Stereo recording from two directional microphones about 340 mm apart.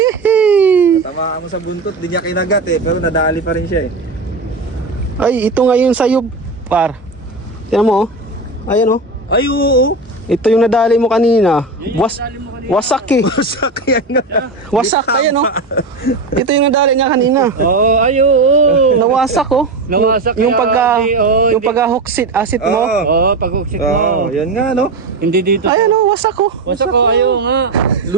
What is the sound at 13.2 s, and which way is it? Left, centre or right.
Speech, left.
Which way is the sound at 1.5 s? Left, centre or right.
Left.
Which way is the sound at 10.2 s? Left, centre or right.
Centre.